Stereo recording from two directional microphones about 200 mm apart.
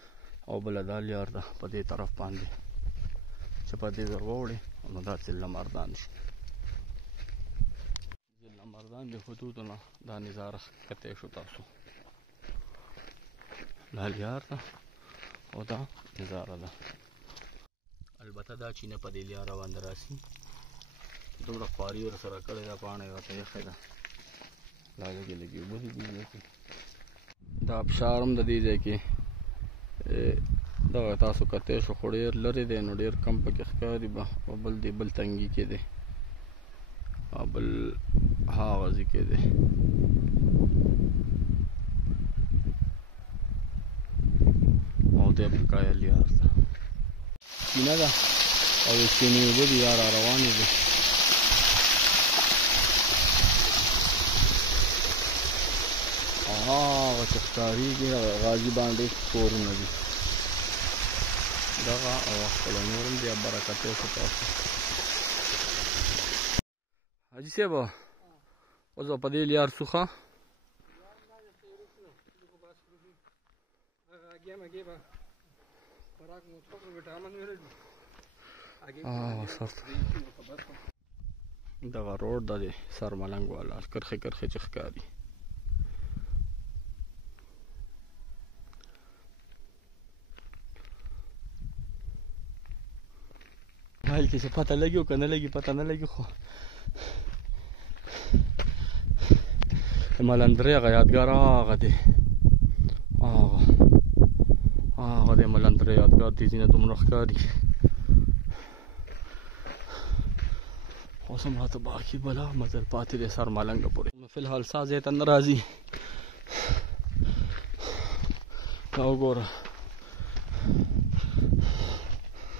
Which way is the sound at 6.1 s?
50° left (ahead or behind).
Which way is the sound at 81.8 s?
Centre (ahead or behind).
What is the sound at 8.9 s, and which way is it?
Speech, 5° left (ahead or behind).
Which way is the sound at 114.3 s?
30° right (ahead or behind).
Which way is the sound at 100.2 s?
20° right (ahead or behind).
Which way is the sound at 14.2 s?
Centre (ahead or behind).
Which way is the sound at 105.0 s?
20° right (ahead or behind).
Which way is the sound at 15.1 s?
50° left (ahead or behind).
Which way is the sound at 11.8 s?
50° left (ahead or behind).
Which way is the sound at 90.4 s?
60° left (ahead or behind).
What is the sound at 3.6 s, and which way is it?
Speech, 15° right (ahead or behind).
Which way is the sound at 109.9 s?
20° right (ahead or behind).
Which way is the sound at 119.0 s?
25° left (ahead or behind).